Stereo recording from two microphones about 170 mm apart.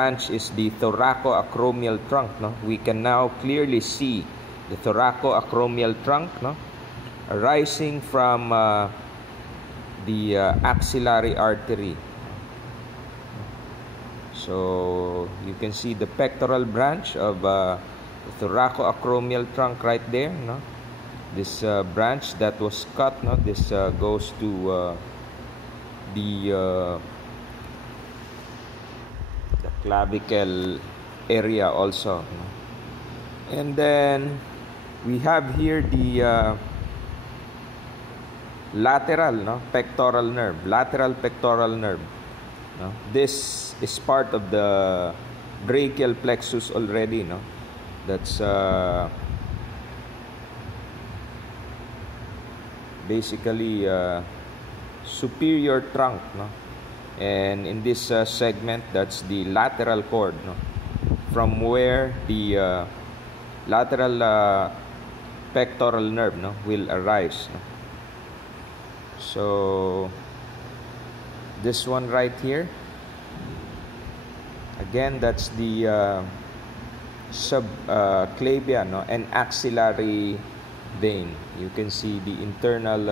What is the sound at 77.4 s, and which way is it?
Speech, 30° left (ahead or behind).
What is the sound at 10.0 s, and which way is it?
Speech, 85° left.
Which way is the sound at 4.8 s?
25° left (ahead or behind).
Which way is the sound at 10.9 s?
70° left (ahead or behind).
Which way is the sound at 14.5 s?
30° left (ahead or behind).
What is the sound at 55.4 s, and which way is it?
Speech, 25° left (ahead or behind).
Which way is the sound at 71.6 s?
25° left (ahead or behind).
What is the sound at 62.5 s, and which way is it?
A man's voice, 30° left (ahead or behind).